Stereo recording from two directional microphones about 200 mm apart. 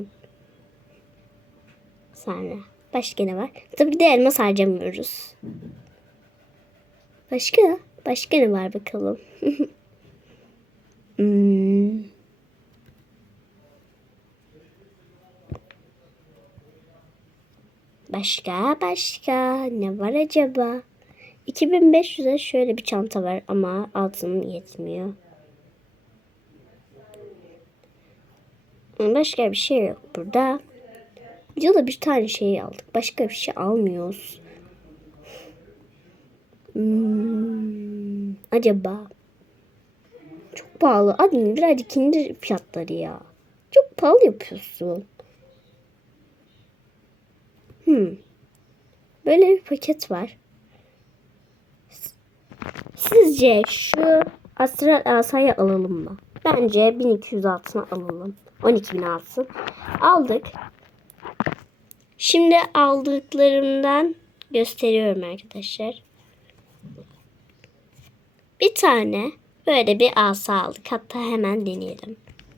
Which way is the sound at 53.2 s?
30° right (ahead or behind).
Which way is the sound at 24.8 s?
5° right (ahead or behind).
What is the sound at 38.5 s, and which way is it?
A woman's voice, 15° right (ahead or behind).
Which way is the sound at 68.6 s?
5° right (ahead or behind).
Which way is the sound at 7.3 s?
15° right (ahead or behind).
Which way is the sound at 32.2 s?
10° right (ahead or behind).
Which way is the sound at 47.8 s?
10° right (ahead or behind).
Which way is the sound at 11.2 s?
15° right (ahead or behind).